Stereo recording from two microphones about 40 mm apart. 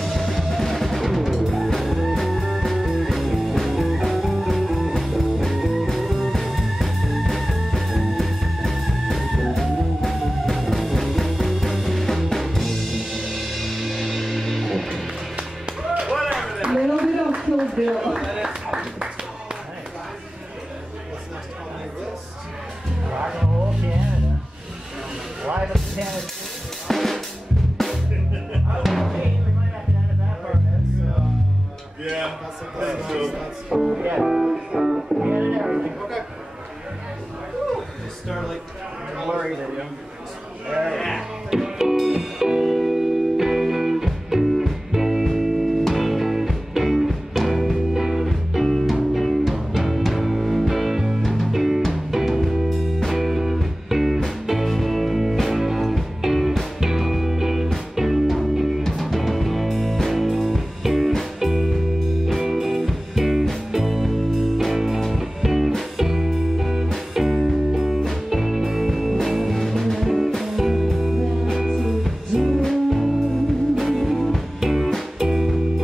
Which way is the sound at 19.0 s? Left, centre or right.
Centre.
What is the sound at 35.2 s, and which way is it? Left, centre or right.
Music, right.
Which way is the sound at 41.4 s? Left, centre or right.
Centre.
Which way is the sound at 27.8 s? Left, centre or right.
Centre.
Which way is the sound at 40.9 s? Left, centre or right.
Centre.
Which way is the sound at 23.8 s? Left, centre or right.
Right.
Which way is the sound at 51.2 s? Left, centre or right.
Centre.